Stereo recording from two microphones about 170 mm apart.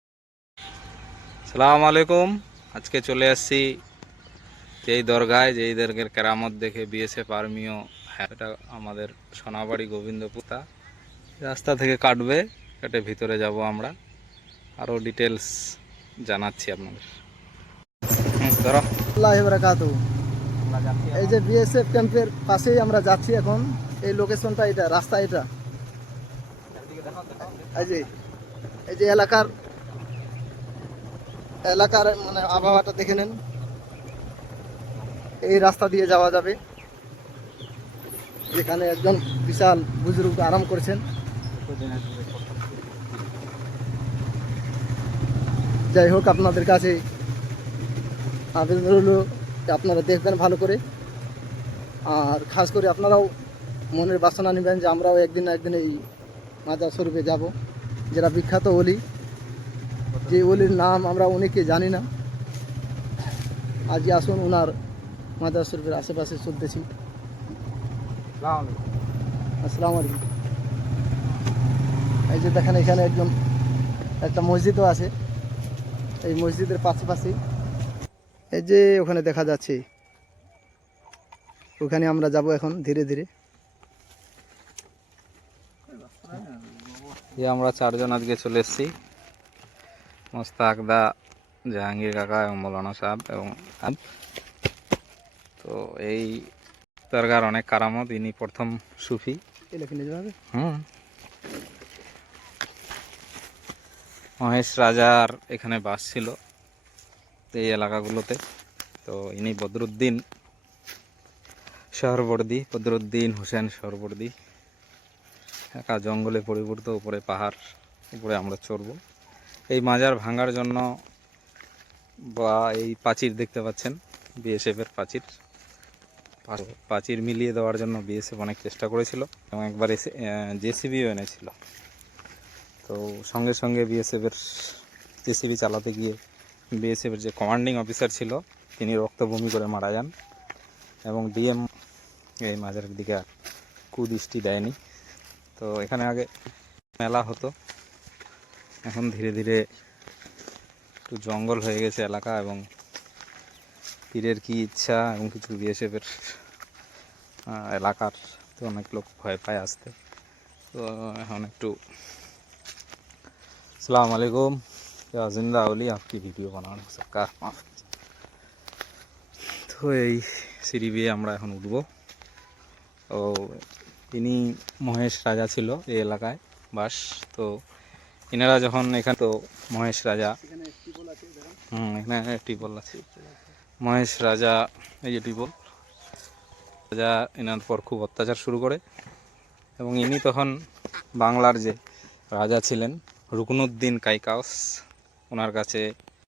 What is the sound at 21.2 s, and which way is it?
Speech, 25° left (ahead or behind).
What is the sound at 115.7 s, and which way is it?
Speech, 5° left (ahead or behind).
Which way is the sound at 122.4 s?
5° left (ahead or behind).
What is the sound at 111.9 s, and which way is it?
Speech, 5° left (ahead or behind).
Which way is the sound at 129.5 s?
10° left (ahead or behind).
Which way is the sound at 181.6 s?
25° left (ahead or behind).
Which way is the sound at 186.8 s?
5° right (ahead or behind).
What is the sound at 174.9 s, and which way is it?
Speech, 25° left (ahead or behind).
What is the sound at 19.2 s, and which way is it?
Speech, 20° left (ahead or behind).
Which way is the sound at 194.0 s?
5° left (ahead or behind).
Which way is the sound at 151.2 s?
5° left (ahead or behind).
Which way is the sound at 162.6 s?
70° right (ahead or behind).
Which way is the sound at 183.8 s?
15° right (ahead or behind).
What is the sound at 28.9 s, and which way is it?
Speech, centre (ahead or behind).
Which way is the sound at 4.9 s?
Centre (ahead or behind).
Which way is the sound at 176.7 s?
Centre (ahead or behind).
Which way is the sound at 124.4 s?
15° right (ahead or behind).